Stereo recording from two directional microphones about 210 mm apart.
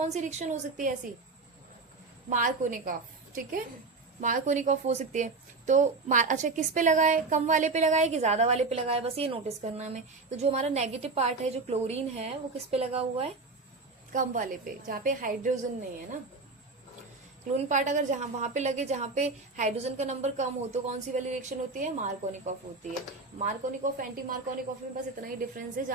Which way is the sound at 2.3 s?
35° right (ahead or behind).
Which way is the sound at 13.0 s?
30° right (ahead or behind).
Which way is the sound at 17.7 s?
35° right (ahead or behind).